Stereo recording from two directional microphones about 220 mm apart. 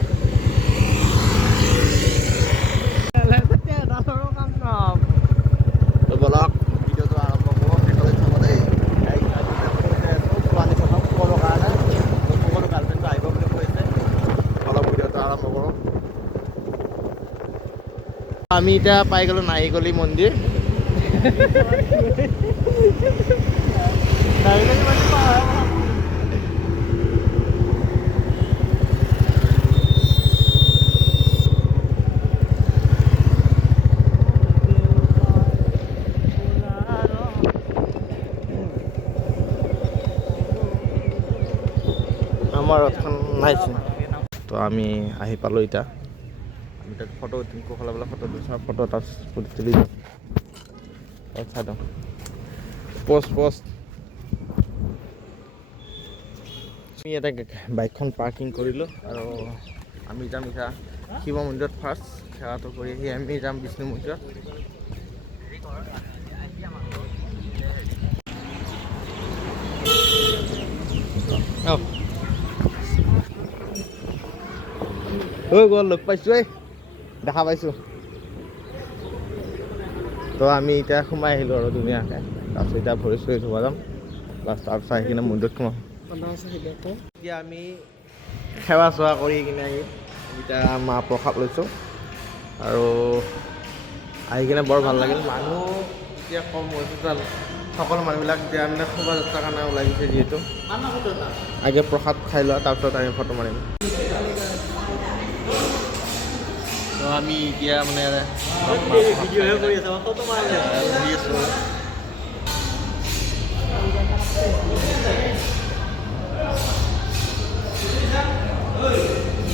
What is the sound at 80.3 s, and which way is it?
Speech, 15° left (ahead or behind).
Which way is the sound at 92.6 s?
5° right (ahead or behind).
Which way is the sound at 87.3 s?
Centre (ahead or behind).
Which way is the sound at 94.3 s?
15° right (ahead or behind).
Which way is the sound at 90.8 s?
15° right (ahead or behind).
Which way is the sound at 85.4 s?
Centre (ahead or behind).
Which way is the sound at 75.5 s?
30° left (ahead or behind).